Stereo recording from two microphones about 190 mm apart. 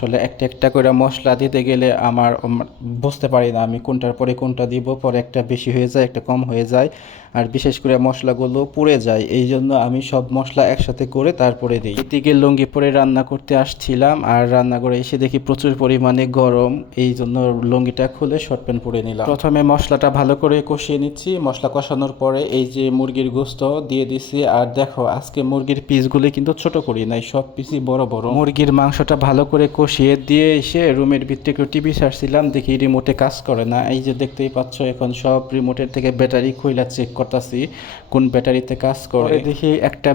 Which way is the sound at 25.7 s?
45° left (ahead or behind).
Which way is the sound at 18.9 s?
30° left (ahead or behind).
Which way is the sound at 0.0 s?
45° left (ahead or behind).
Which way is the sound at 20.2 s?
45° left (ahead or behind).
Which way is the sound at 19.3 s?
45° left (ahead or behind).